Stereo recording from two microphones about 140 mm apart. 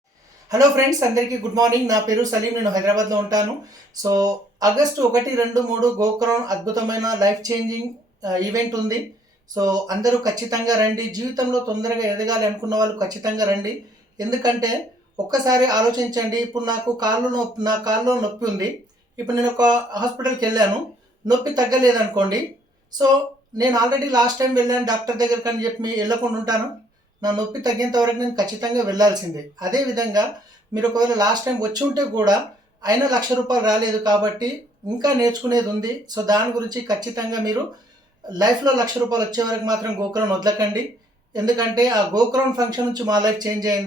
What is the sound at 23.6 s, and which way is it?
Speech, 30° right (ahead or behind).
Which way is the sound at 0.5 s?
25° right (ahead or behind).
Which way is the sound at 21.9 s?
30° right (ahead or behind).